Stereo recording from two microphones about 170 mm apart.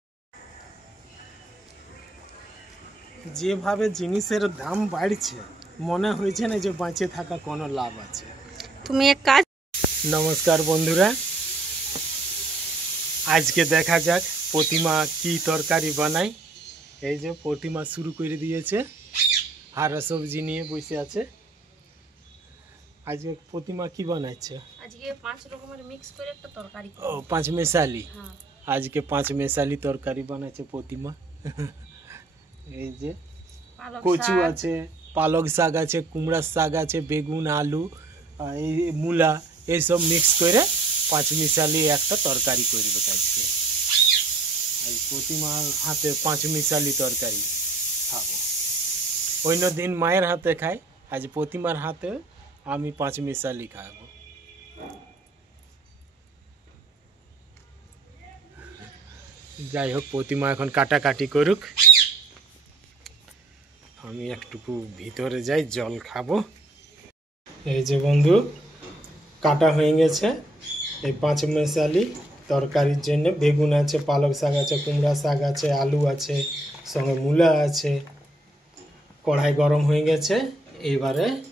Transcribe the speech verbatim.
যেভাবে জিনিসের দাম বাড়ছে মনে হয়েছে না যে বাঁচে থাকা কোনো লাভ আছে। তুমি এক কাজ। নমস্কার বন্ধুরা, আজকে দেখা যাক প্রতিমা কি তরকারি বানায়। এই যে প্রতিমা শুরু করে দিয়েছে, হারা সবজি নিয়ে বসে আছে। আজকে প্রতিমা কি বানাচ্ছে? আজকে পাঁচ রকমের মিক্স করে একটা তরকারি। ও পাঁচ মেশালি। হ্যাঁ, আজকে পাঁচ মেশালি তরকারি বানাচ্ছে প্রতিমা। এই যে কচু আছে, পালক শাক আছে, কুমড়ার শাক আছে, বেগুন, আলু, এই মূলা, এইসব মিক্স করে পাঁচ মিশালি একটা তরকারি করবে আজকে। এই প্রতিমার হাতে পাঁচ মিশালি তরকারি খাবো। অন্য দিন মায়ের হাতে খাই, আজ প্রতিমার হাতে আমি পাঁচ মিশালি খাবো। যাই হোক, প্রতিমা এখন কাটাকাটি করুক, আমি একটুকু ভিতরে যাই, জল খাবো। এই যে বন্ধু, কাটা হয়ে গেছে এই পাঁচ মেশালি তরকারির জন্য। বেগুন আছে, পালক শাক আছে, কুমড়া শাক আছে, আলু আছে, সঙ্গে মূলা আছে। কড়াই গরম হয়ে গেছে, এবারে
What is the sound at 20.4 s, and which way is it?
Speech, 10° right (ahead or behind).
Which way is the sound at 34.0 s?
10° right (ahead or behind).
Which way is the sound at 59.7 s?
10° right (ahead or behind).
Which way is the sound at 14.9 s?
5° right (ahead or behind).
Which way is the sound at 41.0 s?
25° right (ahead or behind).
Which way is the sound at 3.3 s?
5° left (ahead or behind).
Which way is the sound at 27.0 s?
15° right (ahead or behind).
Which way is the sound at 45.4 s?
20° right (ahead or behind).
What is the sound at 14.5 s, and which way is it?
Speech, 20° right (ahead or behind).